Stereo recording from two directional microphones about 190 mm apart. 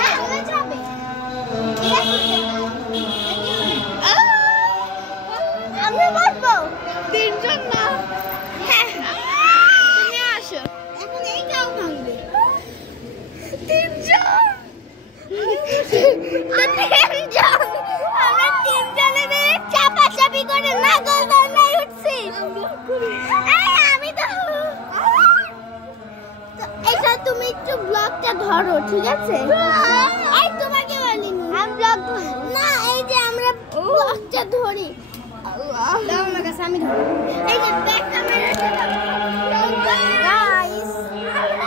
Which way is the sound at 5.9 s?
5° left (ahead or behind).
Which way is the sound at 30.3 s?
25° left (ahead or behind).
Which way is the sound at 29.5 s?
20° right (ahead or behind).